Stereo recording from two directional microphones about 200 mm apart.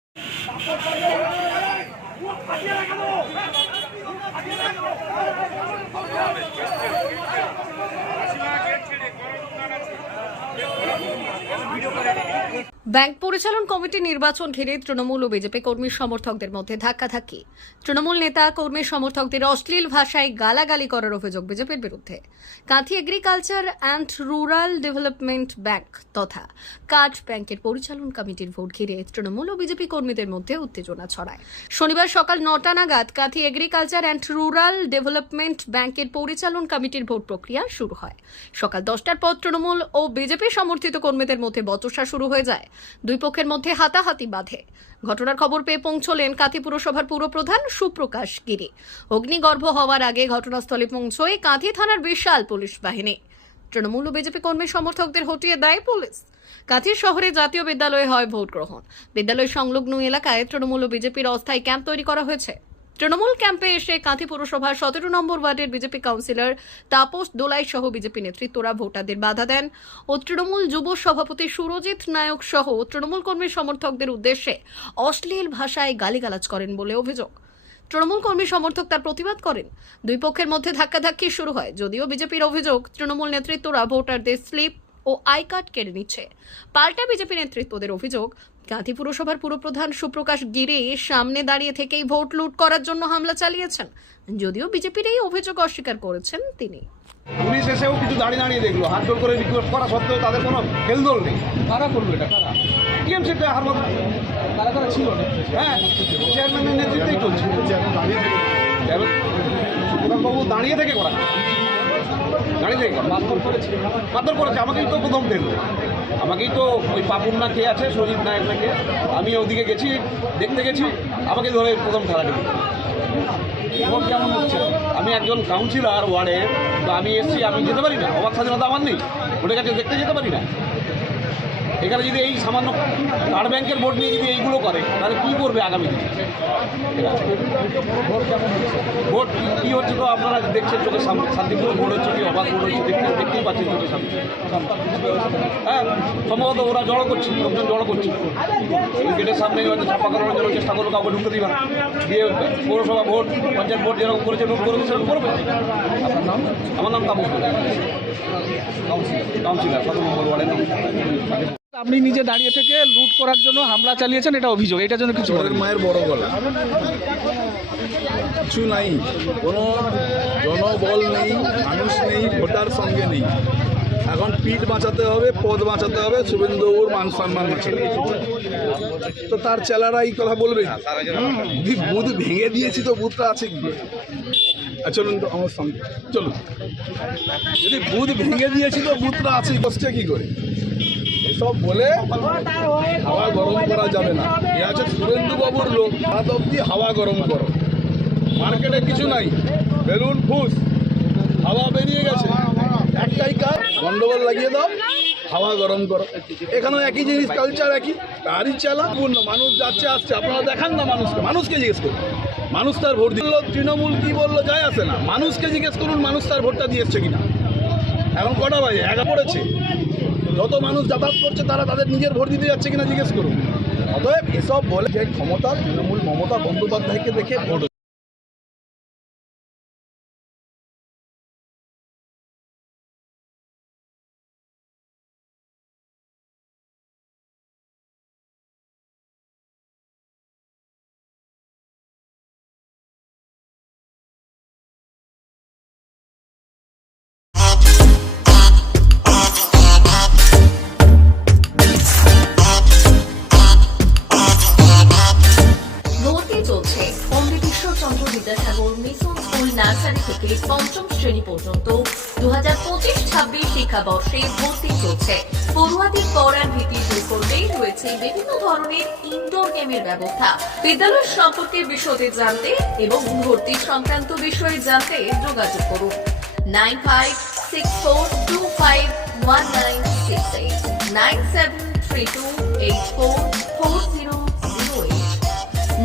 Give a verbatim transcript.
Bank পরিচালন committee নির্বাচন ঘিরে তৃণমূল ও বিজেপি কর্মী সমর্থকদের মধ্যে ধাক্কাধাক্কি। তৃণমূল নেতা কর্মী সমর্থকদের অশ্লীল ভাষায় গালাগালি করার অভিযোগ বিজেপির বিরুদ্ধে। Kanthi agriculture and rural development bank তথা কাঠ ব্যাংকের পরিচালন কমিটির ভোট ঘিরে তৃণমূল ও বিজেপি কর্মীদের মধ্যে উত্তেজনা ছড়ায়। শনিবার সকাল নটা নাগাদ Kanthi agriculture and rural development ব্যাংকের পরিচালন কমিটির ভোট প্রক্রিয়া শুরু হয়। সকাল দশটার পর তৃণমূল ও বিজেপি সমর্থিত কর্মীদের মধ্যে বচসা শুরু হয়ে যায়। দুই পক্ষের মধ্যে হাতাহাতি বাধে। ঘটনার খবর পেয়ে পৌঁছলেন কাঁথি পুরসভার পুরপ্রধান সুপ্রকাশ গিরি। অগ্নিগর্ভ হওয়ার আগে ঘটনাস্থলে পৌঁছয় কাঁথি থানার বিশাল পুলিশ বাহিনী। তৃণমূল ও বিজেপি কর্মী সমর্থকদের হটিয়ে দেয় পুলিশ। কাঁথি শহরে জাতীয় বিদ্যালয়ে হয় ভোট গ্রহণ। বিদ্যালয় সংলগ্ন এলাকায় তৃণমূল ও বিজেপির অস্থায়ী ক্যাম্প তৈরি করা হয়েছে। তৃণমূল ক্যাম্পে এসে কাঁথি পুরসভার সতেরো নম্বর ওয়ার্ডের বিজেপি কাউন্সিলর তাপস দোলাই সহ বিজেপি নেতৃত্বরা ভোটারদের বাধা দেন ও তৃণমূল যুব সভাপতি সুরজিৎ নায়ক সহ তৃণমূল কর্মী সমর্থকদের উদ্দেশ্যে অশ্লীল ভাষায় গালিগালাজ করেন বলে অভিযোগ। তৃণমূল কর্মী সমর্থক তার প্রতিবাদ করেন। দুই পক্ষের মধ্যে ধাক্কাধাক্কি শুরু হয়। যদিও বিজেপির অভিযোগ তৃণমূল নেতৃত্বরা ভোটারদের স্লিপ ও আই কার্ড কেড়ে নিচ্ছে। পাল্টা বিজেপি নেতৃত্বদের অভিযোগ কাঁথি পুরসভার পুরপ্রধান সুপ্রকাশ গিরি সামনে দাঁড়িয়ে থেকেই ভোট লুট করার জন্য হামলা চালিয়েছেন। যদিও বিজেপির এই অভিযোগ অস্বীকার করেছেন তিনি। পুলিশ এসেও কিছু দাঁড়িয়ে দাঁড়িয়ে দেখলো, হাত জোর করে রিকোয়েস্ট করা সত্ত্বেও তাদের কোনো হেলদোল নেই। কারা করলো এটা? কারা? টিএমসিতে হারমত কারা কারা ছিল? হ্যাঁ, চেয়ারম্যানের নেতৃত্বেই চলছে। বাবু দাঁড়িয়ে থেকে করা, দাঁড়িয়ে থেকে মারধর করেছে। মারধর করেছে আমাকেই তো প্রথম দেখলো, আমাকেই তো ওই পাপুর না কে আছে সজিত নায়ক নাকি, আমি ওদিকে গেছি দেখতে গেছি, আমাকে ধরে প্রথম খেলাটি ভোট কেমন হচ্ছে। আমি একজন কাউন্সিলর ওয়ার্ডে, তো আমি এসছি, আমি যেতে পারি না? অবাক স্বাধীনতা আমার নেই? ভোটের কাছে দেখতে যেতে পারি না? এখানে যদি এই সামান্য কার্ড ব্যাংকের ভোট নিয়ে যদি এইগুলো করে তাহলে কী করবে আগামী দিনে? ভোট কী হচ্ছে তো আপনারা দেখছেন চোখের সামনে। শান্তিপূর্ণ ভোট হচ্ছে কি অবাধ ভোট হচ্ছে দেখতে দেখতেই পাচ্ছেন চোখের সামনে। হ্যাঁ, সম্ভবত ওরা জড়ো করছে, লোকজন জড়ো করছে। ওই গেটের সামনেই হয়তো ছাপা করানোর জন্য চেষ্টা করলো, কাউকে ঢুকতে দিবে না। দিয়ে পৌরসভা ভোট পঞ্চায়েত ভোট যেরকম করেছে লুট করেছে সেরকম করবে। আমার নাম তাপস কাউন্সিলর সতেরো নম্বর ওয়ার্ডের নাম। আপনি নিজে দাঁড়িয়ে থেকে লুট করার জন্য হামলা চালিয়েছেন, এটা অভিযোগ। এটার জন্য কিছু মায়ের বড় গলা, কিছু নাই, কোনো জনবল নেই, মানুষ নেই, ভোটার সঙ্গে নেই। এখন পিঠ বাঁচাতে হবে, পদ বাঁচাতে হবে, শুভেন্দুবাবুর মান সম্মান বাঁচাতে হবে। তো তার চেলারা এই কথা বলবে, বুথ ভেঙে দিয়েছি তো বুথটা আছে কি? চলুন তো আমার সঙ্গে চলুন। যদি বুথ ভেঙে দিয়েছি তো বুথটা আছে, বসছে কি করে? এসব বলে হাওয়া গরম করা যাবে না। এ আছে সুরেন্দ্রবাবুর লোক, রাত অব্দি হাওয়া গরম করো। মার্কেটে কিছু নাই, বেলুন ফুস, হাওয়া বেরিয়ে গেছে, একটাই কাজ, গন্ডগোল লাগিয়ে দাও, হাওয়া গরম করো। এখানেও একই জিনিস, কালচার একই, তারই চালা পূর্ণ। মানুষ যাচ্ছে আসছে, আপনারা দেখান না মানুষকে, মানুষকে জিজ্ঞেস করুন। মানুষ তার ভোট দিল, তৃণমূল কি বললো যায় আসে না, মানুষকে জিজ্ঞেস করুন মানুষ তার ভোটটা দিয়ে এসছে কিনা। এখন কটা বাজে? একা পড়েছে। যত মানুষ যাতায়াত করছে তারা তাদের নিজের ভোট দিতে যাচ্ছে কিনা জিজ্ঞেস করুন। অতএব এসব বলে যে ক্ষমতা তৃণমূল মমতা বন্দ্যোপাধ্যায়কে দেখে ভোট নার্সারি থেকে পঞ্চম শ্রেণী পর্যন্ত দু হাজার পঁচিশ ছাব্বিশ শিক্ষাবর্ষে ভর্তি চলছে। পড়ুয়াদের পড়ার ভীতি দূর করতেই রয়েছে বিভিন্ন ধরনের ইনডোর গেমের ব্যবস্থা। বিদ্যালয় সম্পর্কে বিশদে জানতে এবং ভর্তি সংক্রান্ত বিষয়ে জানতে যোগাযোগ করুন nine five six four two five one nine six eight nine seven three two eight four four zero zero eight.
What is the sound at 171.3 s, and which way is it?
Speech, 55° right (ahead or behind).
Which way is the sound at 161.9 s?
35° right (ahead or behind).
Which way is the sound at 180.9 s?
10° right (ahead or behind).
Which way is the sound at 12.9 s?
10° left (ahead or behind).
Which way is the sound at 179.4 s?
25° right (ahead or behind).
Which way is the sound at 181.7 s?
20° right (ahead or behind).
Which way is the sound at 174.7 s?
25° right (ahead or behind).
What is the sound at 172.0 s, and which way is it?
A man's voice, 20° right (ahead or behind).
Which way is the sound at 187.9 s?
30° right (ahead or behind).